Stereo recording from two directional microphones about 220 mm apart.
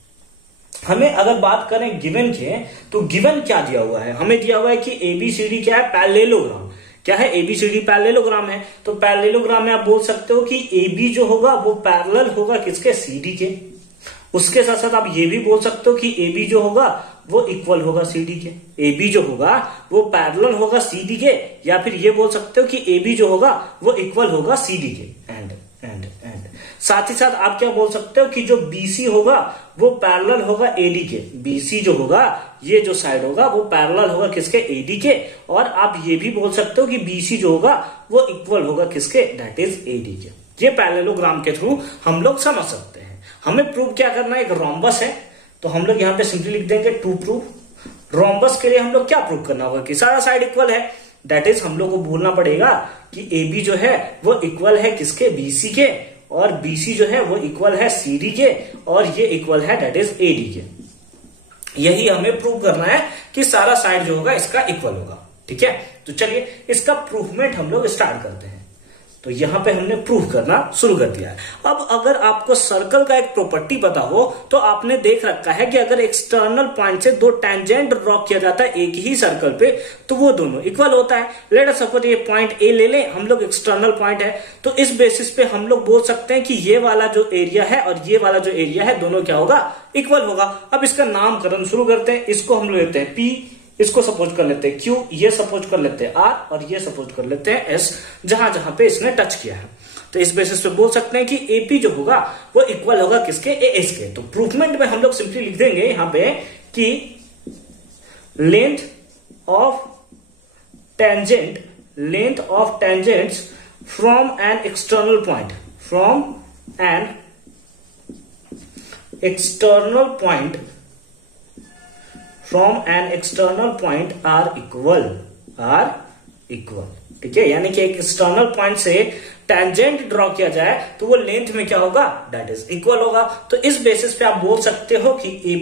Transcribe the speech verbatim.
हमें अगर बात करें गिवन के, तो गिवन क्या दिया हुआ है, हमें दिया हुआ है कि एबीसीडी क्या है, पैरेललोग्राम। क्या है, एबीसीडी पैरेललोग्राम है। तो पैरेललोग्राम में आप बोल सकते हो कि एबी जो होगा वो पैरेलल होगा किसके, सीडी के। उसके साथ साथ आप ये भी बोल सकते हो कि एबी जो होगा वो इक्वल होगा सीडी के। एबी जो होगा वो पैरेलल होगा सीडी के, या फिर ये बोल सकते हो कि एबी जो होगा वो इक्वल होगा सीडी के। एंड एंड एंड साथ ही साथ आप क्या बोल सकते हो कि जो बीसी होगा वो पैरेलल होगा एडी के। बीसी जो होगा, ये जो साइड होगा वो पैरेलल होगा किसके, एडी के। और आप ये भी बोल सकते हो कि बीसी जो होगा वो इक्वल होगा किसके, दैट इज एडी के। ये पैरेललोग्राम के थ्रू हम लोग समझ सकते हैं। हमें प्रूव क्या करना है, एक रोम्बस है, तो हम लोग यहाँ पे सिंपली लिख देंगे टू प्रूव। रोम्बस के लिए हम लोग क्या प्रूव करना होगा कि सारा साइड इक्वल है, दैट इज हम लोग को बोलना पड़ेगा कि एबी जो है वो इक्वल है किसके, बीसी के, और बीसी जो है वो इक्वल है सीडी के, और ये इक्वल है दैट इज एडी के। यही हमें प्रूव करना है कि सारा साइड जो होगा इसका इक्वल होगा। ठीक है, तो चलिए इसका प्रूफमेंट हम लोग स्टार्ट करते हैं। तो यहां पे हमने प्रूव करना शुरू कर दिया है। अब अगर आपको सर्कल का एक प्रॉपर्टी पता हो, तो आपने देख रखा है कि अगर एक्सटर्नल पॉइंट से दो टेंजेंट ड्रॉ किया जाता है एक ही सर्कल पे, तो वो दोनों इक्वल होता है। लेट अस सपोज ये पॉइंट ए ले लें, हम लोग एक्सटर्नल पॉइंट है, तो इस बेसिस पे हम लोग बोल सकते हैं कि ये वाला जो एरिया है और ये वाला जो एरिया है दोनों क्या होगा, इक्वल होगा। अब इसका नामकरण शुरू करते हैं। इसको हम लोग लेते हैं पी, इसको सपोज कर लेते हैं क्यू, ये सपोज कर लेते हैं आर, और ये सपोज कर लेते हैं एस, जहां जहां पे इसने टच किया है। तो इस बेसिस पे बोल सकते हैं कि एपी जो होगा वो इक्वल होगा किसके, एएस के। तो प्रूफमेंट में हम लोग सिंपली लिख देंगे यहां पे कि length of tangent length of tangents from an external point from an external point from an external point are equal are equal ठीक है, यानी कि एक एक्सटर्नल पॉइंट से टेंजेंट ड्रॉ किया जाए तो वो लेंथ में क्या होगा, दैट इज इक्वल होगा। तो इस बेसिस पे आप बोल सकते हो कि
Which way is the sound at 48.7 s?
50° right (ahead or behind).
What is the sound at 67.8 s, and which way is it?
Speech, 50° right (ahead or behind).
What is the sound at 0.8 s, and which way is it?
Speech, 45° right (ahead or behind).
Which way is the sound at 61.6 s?
50° right (ahead or behind).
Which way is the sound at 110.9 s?
50° right (ahead or behind).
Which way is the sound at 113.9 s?
50° right (ahead or behind).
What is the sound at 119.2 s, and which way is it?
Speech, 50° right (ahead or behind).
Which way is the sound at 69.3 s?
50° right (ahead or behind).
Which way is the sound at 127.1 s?
50° right (ahead or behind).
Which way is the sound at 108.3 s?
50° right (ahead or behind).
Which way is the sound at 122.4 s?
50° right (ahead or behind).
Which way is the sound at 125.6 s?
50° right (ahead or behind).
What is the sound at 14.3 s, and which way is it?
Speech, 45° right (ahead or behind).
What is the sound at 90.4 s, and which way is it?
Speech, 50° right (ahead or behind).